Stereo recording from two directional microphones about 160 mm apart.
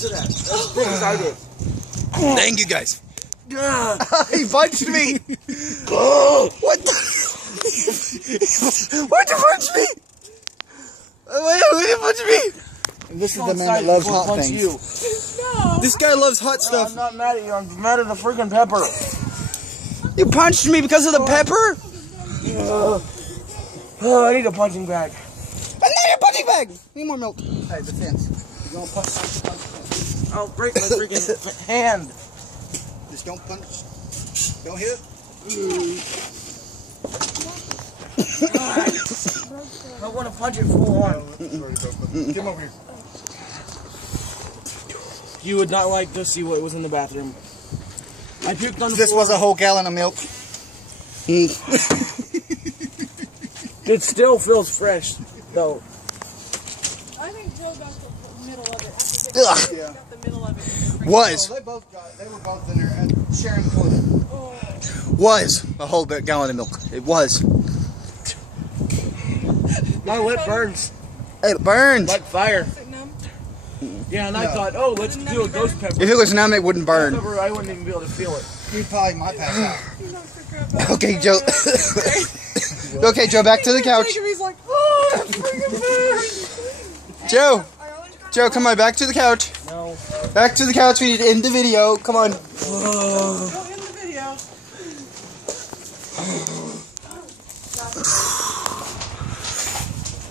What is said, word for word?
That's big as I did. Thank you guys. He punched me. What the? Why'd you punch me? Why'd you punch me? And this is the man that loves hot things. You. No. This guy loves hot stuff. No, I'm not mad at you. I'm mad at the freaking pepper. You punched me because of the pepper? Uh, oh, I need a punching bag. I need a punching bag. Need more milk. Hey, the fence. You don't punch, punch, punch, punch. I'll break my freaking hand. Just don't punch. Don't hit. I want to punch it full on. Come over here. You would not like to see what was in the bathroom. I puked on the this floor. This was a whole gallon of milk. It still feels fresh, though. I think Joe got the middle of it. After yeah. got the middle of it. Was. No, they both got. They were both in there and sharing toilet. Oh. Was a whole gallon of milk. It was. My lip burns. It burns. Like fire. Is it numb? Yeah, and no. I thought, oh, let's do a ghost pepper. If it was numb, it wouldn't burn. Pepper, I wouldn't even be able to feel it. You probably might pass out. Okay, Joe. Okay, Joe, back to the couch. He's like, oh, it freaking burns. Joe. Joe, come on, back to the couch. No. Back to the couch. We need to end the video. Come on. Oh. Go end the video.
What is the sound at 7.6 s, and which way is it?
Speech, 50° right (ahead or behind).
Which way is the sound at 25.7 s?
50° left (ahead or behind).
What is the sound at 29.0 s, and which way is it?
Speech, 40° right (ahead or behind).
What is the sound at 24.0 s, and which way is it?
Speech, 20° right (ahead or behind).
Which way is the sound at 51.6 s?
35° right (ahead or behind).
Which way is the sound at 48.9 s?
20° left (ahead or behind).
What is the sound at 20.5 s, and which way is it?
A man's voice, centre (ahead or behind).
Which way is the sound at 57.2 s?
45° left (ahead or behind).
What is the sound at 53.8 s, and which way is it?
Speech, 40° left (ahead or behind).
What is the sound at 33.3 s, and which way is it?
Speech, 50° left (ahead or behind).